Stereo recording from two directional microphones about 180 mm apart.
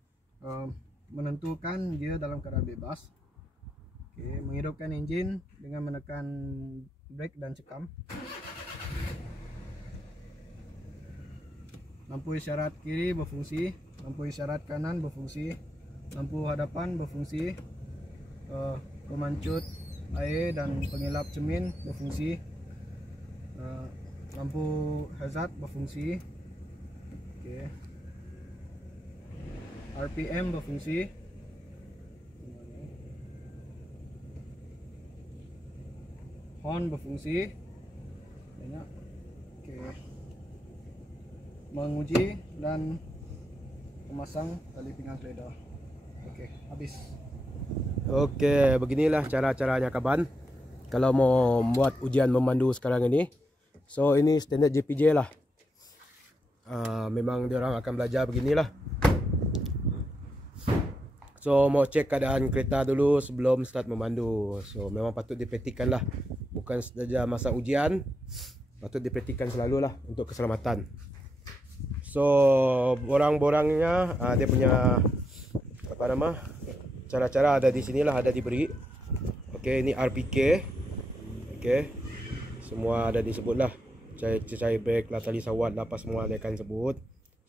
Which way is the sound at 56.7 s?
Centre (ahead or behind).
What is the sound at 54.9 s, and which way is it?
Speech, 5° left (ahead or behind).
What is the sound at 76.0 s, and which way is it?
Speech, 5° right (ahead or behind).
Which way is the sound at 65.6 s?
5° right (ahead or behind).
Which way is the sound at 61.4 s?
5° right (ahead or behind).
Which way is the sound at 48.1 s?
5° right (ahead or behind).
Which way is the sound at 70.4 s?
Centre (ahead or behind).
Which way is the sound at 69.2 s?
15° left (ahead or behind).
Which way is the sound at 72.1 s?
10° right (ahead or behind).